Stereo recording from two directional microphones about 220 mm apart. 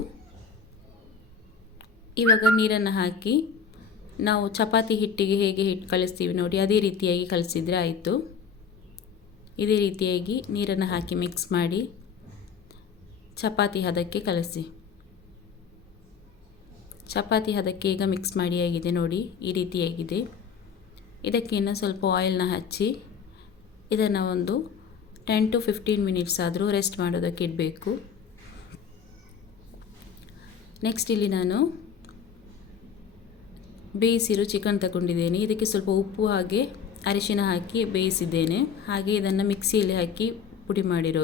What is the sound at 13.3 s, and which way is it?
Speech, 50° left (ahead or behind).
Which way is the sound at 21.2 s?
50° left (ahead or behind).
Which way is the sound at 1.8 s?
45° left (ahead or behind).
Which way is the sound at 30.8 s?
50° left (ahead or behind).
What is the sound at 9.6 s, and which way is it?
Speech, 50° left (ahead or behind).